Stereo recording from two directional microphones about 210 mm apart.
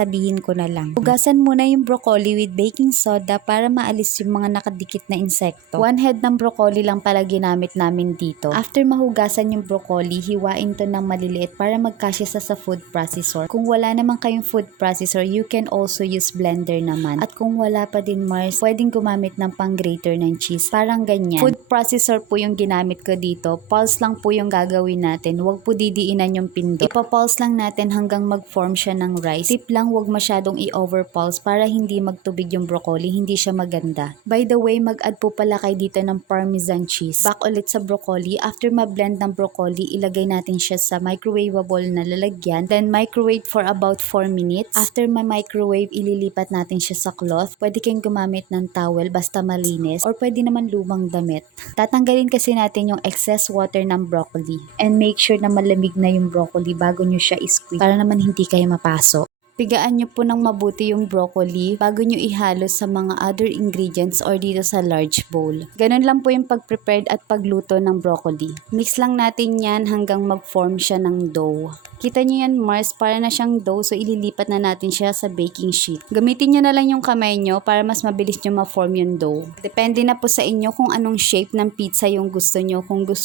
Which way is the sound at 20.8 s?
45° right (ahead or behind).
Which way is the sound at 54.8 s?
40° right (ahead or behind).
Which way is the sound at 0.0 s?
50° right (ahead or behind).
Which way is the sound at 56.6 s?
40° right (ahead or behind).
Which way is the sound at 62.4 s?
45° right (ahead or behind).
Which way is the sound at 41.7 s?
45° right (ahead or behind).